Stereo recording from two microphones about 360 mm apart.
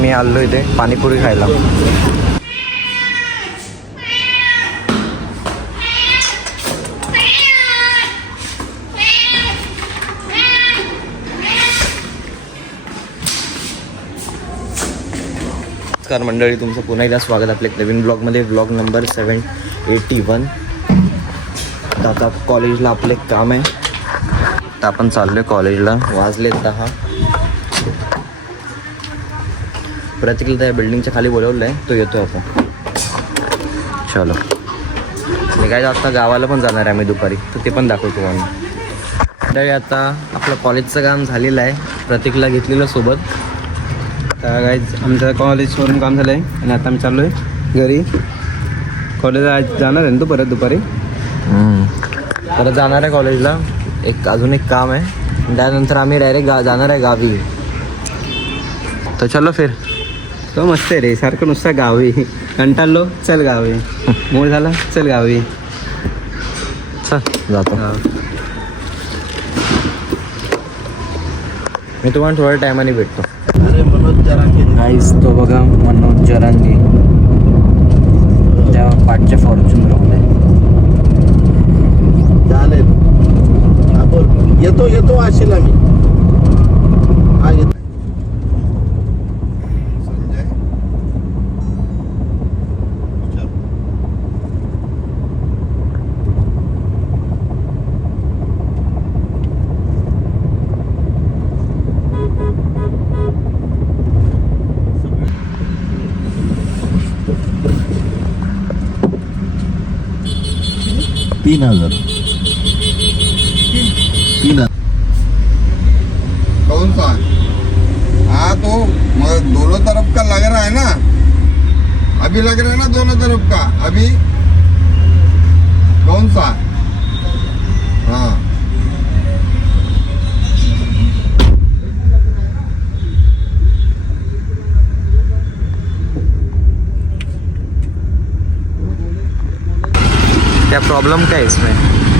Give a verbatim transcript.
मी आलो इथे पाणीपुरी खायला. नमस्कार मंडळी, तुमचं पुन्हा एकदा स्वागत आपल्या नवीन ब्लॉगमध्ये. ब्लॉग नंबर सेवन एटी वन. आता आता कॉलेजला आपले काम आहे, आता आपण चाललो आहे कॉलेजला. वाजले दहा. प्रत्येकाला त्या बिल्डिंगच्या खाली बोलवलं आहे, तो येतो आता. चलो मी काय आता गावाला पण जाणार आहे आम्ही दुपारी, तर ते पण दाखवतो आम्ही. मंडळी आता आपलं कॉलेजचं काम झालेलं आहे, प्रत्येकाला घेतलेलं सोबत. तर काय आमच्या कॉलेजवरून काम झालं आहे आणि आता आम्ही चाललो आहे घरी. कॉलेजला आज जाणार आहे ना तू परत दुपारी? परत जाणार आहे कॉलेजला. एक अजून एक काम आहे, त्यानंतर आम्ही डायरेक्ट गा जाणार आहे गावी. तर चलो फिर. तो मस्त आहे रे, सारखं नुसतं गावी. कंटाळलो चल गावी, मूळ झाला चल गावी. चल जातो. मी तुम्हाला थोड्या टायमाने भेटतो. अरे मनोज जरांगे गाईस, तो बघा मनोज जरांगे त्या पाठच्या फॉर्च्युनर मध्ये चालेल. येतो येतो आशिला मी. हा येतो. संजय तीन हजार तीन कौन सा? हाँ तो दोनों तरफ का लग रहा है ना, अभी लग रहा है ना दोनों तरफ का. अभी कौन सा? हाँ क्या प्रॉब्लम क्या है इसमें?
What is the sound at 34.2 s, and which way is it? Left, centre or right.
Speech, right.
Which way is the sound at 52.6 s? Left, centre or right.
Centre.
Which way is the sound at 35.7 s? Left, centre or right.
Centre.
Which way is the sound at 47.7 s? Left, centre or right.
Centre.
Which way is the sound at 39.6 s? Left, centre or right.
Centre.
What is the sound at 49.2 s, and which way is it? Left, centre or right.
Speech, centre.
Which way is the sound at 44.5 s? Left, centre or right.
Centre.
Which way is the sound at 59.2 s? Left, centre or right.
Centre.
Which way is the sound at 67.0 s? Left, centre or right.
Centre.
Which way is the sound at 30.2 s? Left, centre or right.
Centre.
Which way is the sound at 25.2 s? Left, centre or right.
Right.